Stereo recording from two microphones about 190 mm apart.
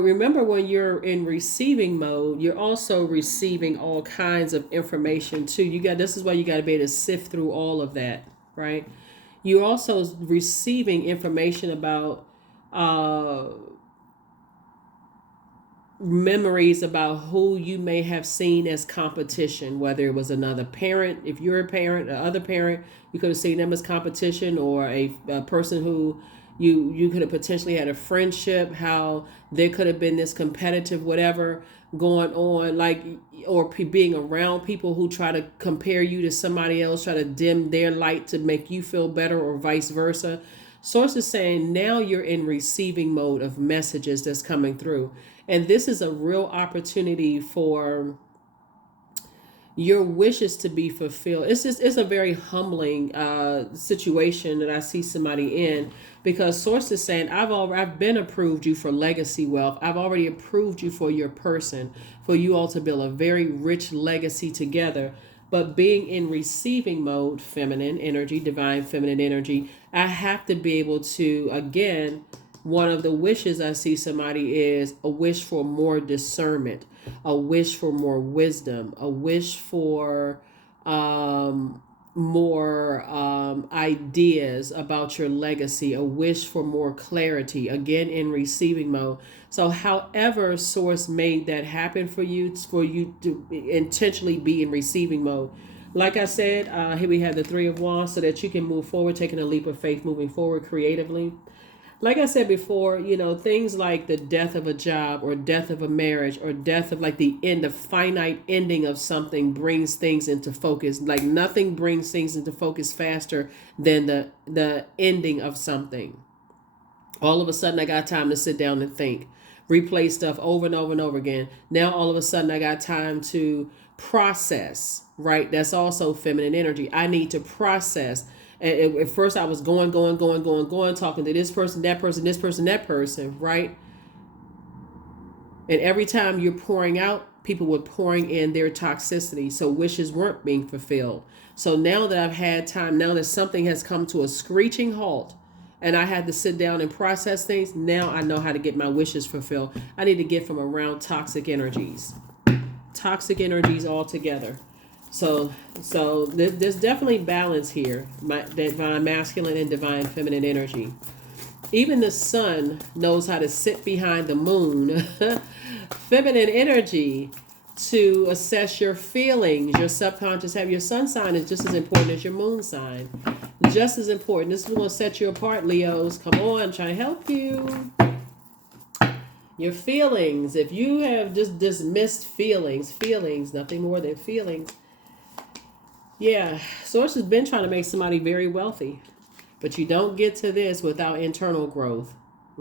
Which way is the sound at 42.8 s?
45° right (ahead or behind).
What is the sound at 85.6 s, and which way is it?
Speech, 45° right (ahead or behind).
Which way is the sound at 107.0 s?
45° right (ahead or behind).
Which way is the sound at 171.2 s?
40° right (ahead or behind).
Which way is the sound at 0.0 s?
40° right (ahead or behind).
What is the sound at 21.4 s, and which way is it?
Speech, 40° right (ahead or behind).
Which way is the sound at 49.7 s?
40° right (ahead or behind).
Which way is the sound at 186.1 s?
45° right (ahead or behind).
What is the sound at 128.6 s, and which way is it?
Speech, 45° right (ahead or behind).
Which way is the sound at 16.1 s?
40° right (ahead or behind).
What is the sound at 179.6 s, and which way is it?
Speech, 40° right (ahead or behind).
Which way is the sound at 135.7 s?
45° right (ahead or behind).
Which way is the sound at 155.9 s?
40° right (ahead or behind).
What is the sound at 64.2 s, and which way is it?
Speech, 40° right (ahead or behind).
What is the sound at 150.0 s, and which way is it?
Speech, 45° right (ahead or behind).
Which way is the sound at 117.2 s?
40° right (ahead or behind).